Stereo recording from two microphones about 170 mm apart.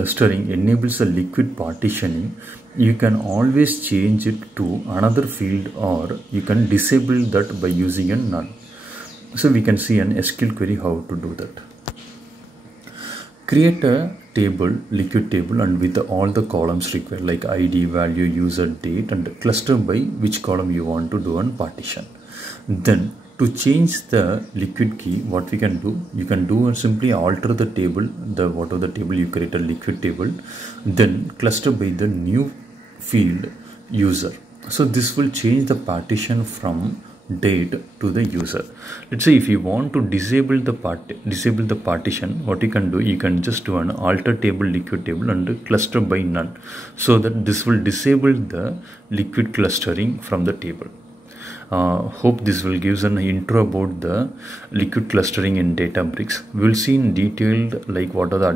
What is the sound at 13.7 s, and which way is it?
Speech, 25° right (ahead or behind).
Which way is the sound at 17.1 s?
30° right (ahead or behind).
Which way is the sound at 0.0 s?
10° right (ahead or behind).